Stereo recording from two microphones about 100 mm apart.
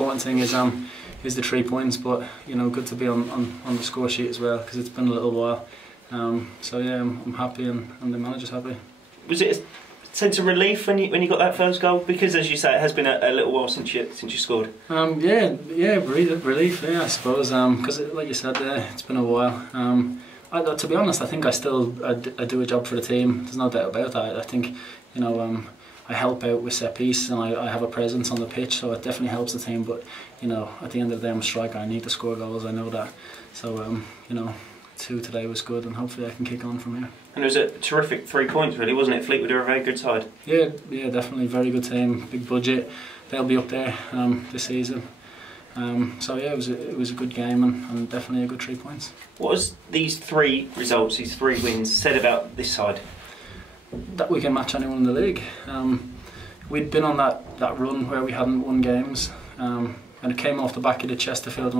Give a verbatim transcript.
One thing is um is the three points, but you know, good to be on, on, on the score sheet as well, because it's been a little while. Um, so yeah, I'm, I'm happy and, and the manager's happy. Was it a sense of relief when you when you got that first goal? Because as you say, it has been a, a little while since you since you scored. Um, yeah, yeah, relief. Yeah, I suppose. Because um, like you said there, it's been a while. Um, I, to be honest, I think I still I, I do a job for the team. There's no doubt about that. I think you know. Um, I help out with set piece and I, I have a presence on the pitch, so it definitely helps the team. But you know, at the end of the day, I'm a striker. I need to score goals. I know that. So um, you know, two today was good, and hopefully I can kick on from here. And it was a terrific three points, really, wasn't it? Fleetwood are a very good side. Yeah, yeah, definitely very good team. Big budget. They'll be up there um, this season. Um, so yeah, it was a, it was a good game and, and definitely a good three points. What has these three results, these three wins, said about this side? That we can match anyone in the league. Um, we'd been on that, that run where we hadn't won games, um, and it came off the back of the Chesterfield one.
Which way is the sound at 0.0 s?
5° left (ahead or behind).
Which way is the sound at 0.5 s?
10° left (ahead or behind).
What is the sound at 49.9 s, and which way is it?
Speech, 20° right (ahead or behind).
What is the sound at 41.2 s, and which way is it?
A man's voice, 5° left (ahead or behind).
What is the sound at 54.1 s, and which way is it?
A man's voice, 5° left (ahead or behind).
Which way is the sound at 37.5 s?
15° right (ahead or behind).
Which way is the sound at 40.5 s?
5° left (ahead or behind).